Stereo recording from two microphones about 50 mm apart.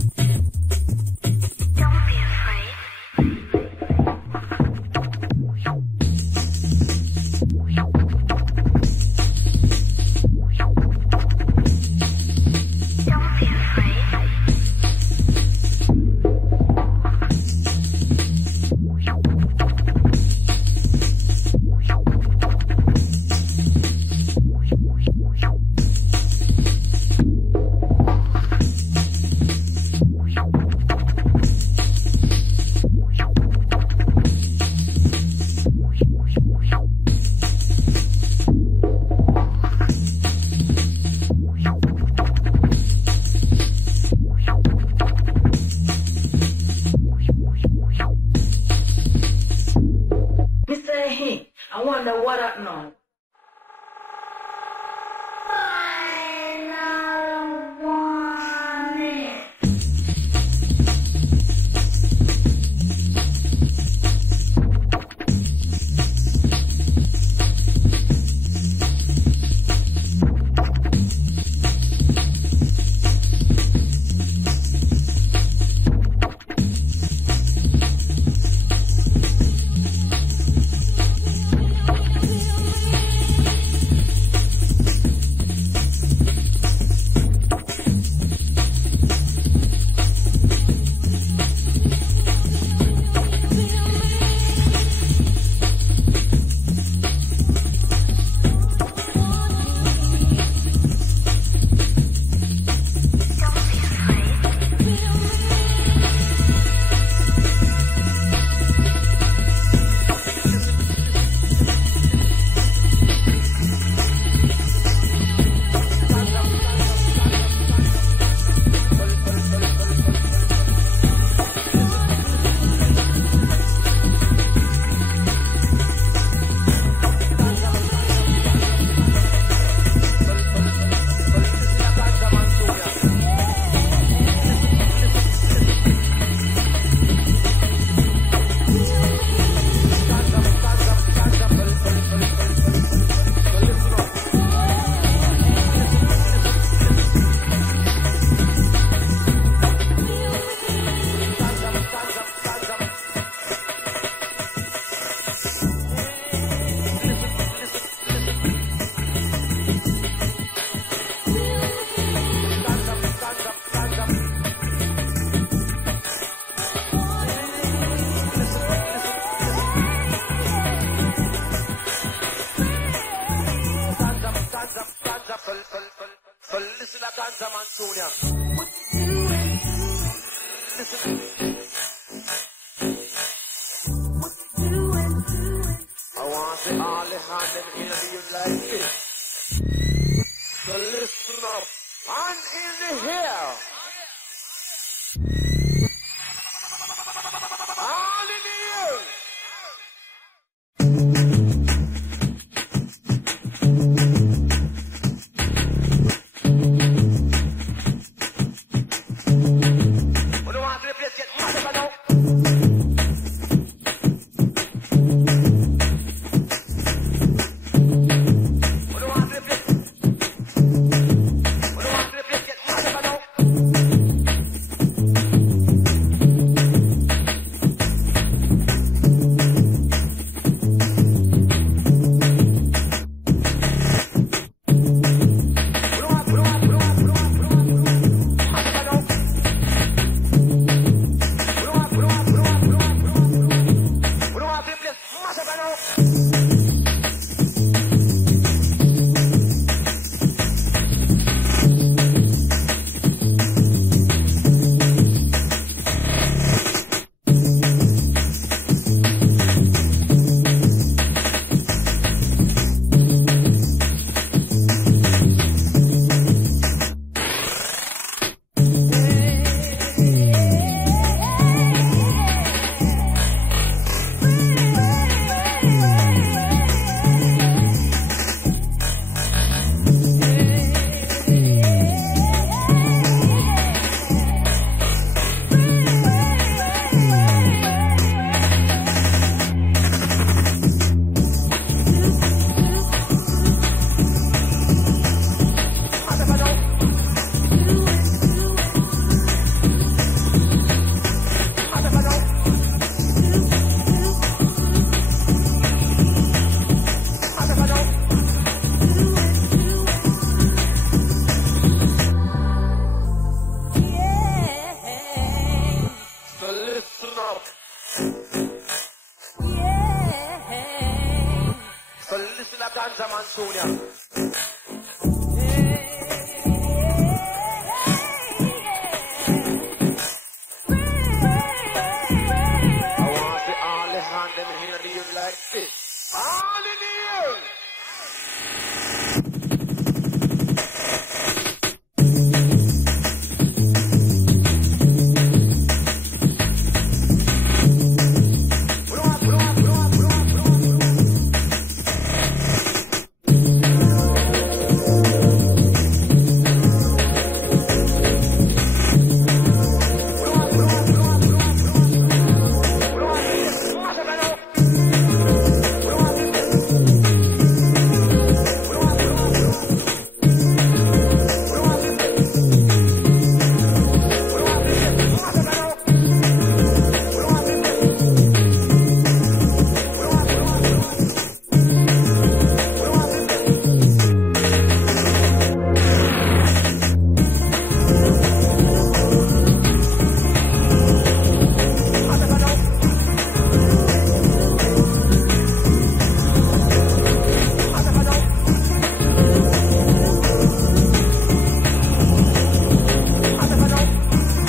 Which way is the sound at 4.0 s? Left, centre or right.
Left.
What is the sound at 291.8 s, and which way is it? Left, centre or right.
Music, left.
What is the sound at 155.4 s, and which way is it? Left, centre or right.
Music, left.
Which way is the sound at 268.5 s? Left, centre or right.
Left.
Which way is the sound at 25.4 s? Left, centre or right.
Left.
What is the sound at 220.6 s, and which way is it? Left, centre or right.
Music, left.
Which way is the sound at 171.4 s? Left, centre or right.
Left.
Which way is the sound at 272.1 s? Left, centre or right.
Left.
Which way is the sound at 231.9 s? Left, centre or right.
Left.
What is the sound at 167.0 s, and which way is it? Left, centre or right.
Music, left.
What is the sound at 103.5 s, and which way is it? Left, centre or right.
Music, left.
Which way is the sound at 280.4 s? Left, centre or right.
Left.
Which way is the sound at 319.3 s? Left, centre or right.
Left.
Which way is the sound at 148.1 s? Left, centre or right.
Left.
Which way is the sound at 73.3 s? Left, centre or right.
Left.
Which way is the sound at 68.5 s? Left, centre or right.
Left.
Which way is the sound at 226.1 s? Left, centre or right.
Left.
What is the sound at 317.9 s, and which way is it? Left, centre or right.
Music, left.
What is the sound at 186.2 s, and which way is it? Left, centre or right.
Music, left.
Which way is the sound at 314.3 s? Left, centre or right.
Left.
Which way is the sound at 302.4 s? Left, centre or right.
Left.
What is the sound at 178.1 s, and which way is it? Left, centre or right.
Music, left.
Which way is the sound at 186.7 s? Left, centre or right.
Left.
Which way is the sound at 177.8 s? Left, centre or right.
Left.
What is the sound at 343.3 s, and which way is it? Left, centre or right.
Music, left.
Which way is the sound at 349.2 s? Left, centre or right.
Left.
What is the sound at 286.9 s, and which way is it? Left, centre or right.
Music, left.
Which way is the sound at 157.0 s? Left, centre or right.
Left.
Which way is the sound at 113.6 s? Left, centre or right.
Left.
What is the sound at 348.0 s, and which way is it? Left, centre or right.
Music, left.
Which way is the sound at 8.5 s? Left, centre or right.
Left.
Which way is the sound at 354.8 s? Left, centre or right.
Left.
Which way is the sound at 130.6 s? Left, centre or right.
Left.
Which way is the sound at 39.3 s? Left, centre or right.
Left.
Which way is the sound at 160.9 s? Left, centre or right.
Left.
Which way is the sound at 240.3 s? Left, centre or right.
Left.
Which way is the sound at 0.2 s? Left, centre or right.
Left.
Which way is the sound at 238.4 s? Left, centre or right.
Left.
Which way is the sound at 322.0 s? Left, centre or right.
Left.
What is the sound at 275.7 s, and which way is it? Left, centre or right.
Music, left.